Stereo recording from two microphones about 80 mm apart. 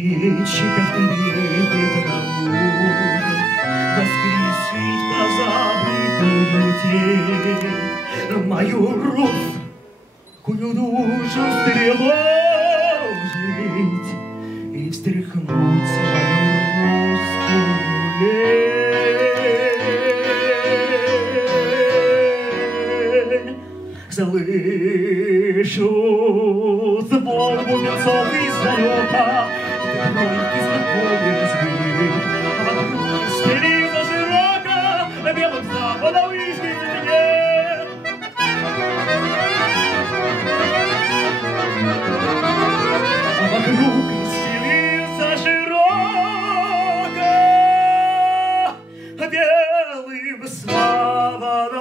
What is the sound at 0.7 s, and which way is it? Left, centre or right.
Speech, centre.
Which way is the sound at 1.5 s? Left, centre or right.
Centre.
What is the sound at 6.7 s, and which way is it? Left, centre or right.
Music, right.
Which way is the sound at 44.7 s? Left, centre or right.
Centre.